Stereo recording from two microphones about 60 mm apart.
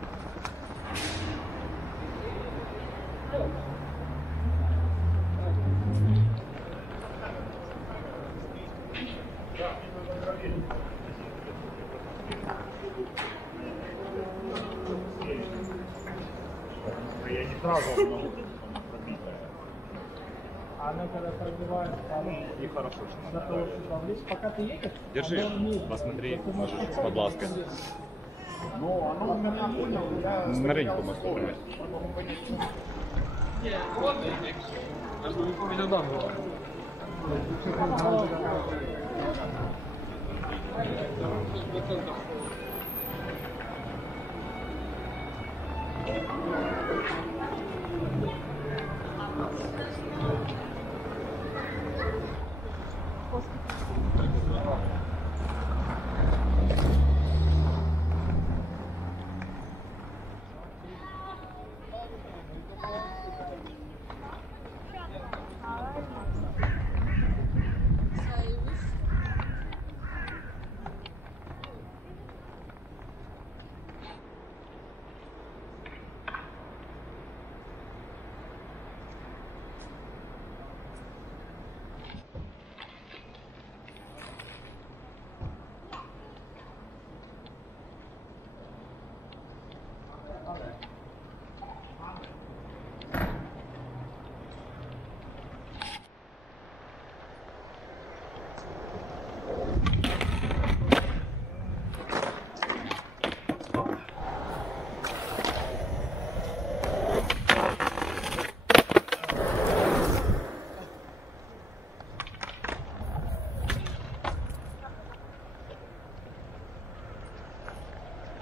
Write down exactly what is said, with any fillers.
Я не сразу пробитая. Она когда пробивает, и хорошо. Пока ты едешь, держи, посмотри, можешь под лаской. Но оно у меня понял, я... На рынку можешь попробовать. Нет, вот и все. Я бы не дам было.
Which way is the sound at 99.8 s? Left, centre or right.
Centre.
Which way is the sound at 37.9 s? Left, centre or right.
Right.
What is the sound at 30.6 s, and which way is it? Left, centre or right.
A man's voice, centre.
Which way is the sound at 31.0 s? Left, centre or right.
Left.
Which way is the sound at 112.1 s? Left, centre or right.
Right.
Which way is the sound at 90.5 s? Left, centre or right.
Left.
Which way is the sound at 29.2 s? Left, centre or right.
Left.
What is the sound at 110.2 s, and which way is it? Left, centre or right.
Slam, centre.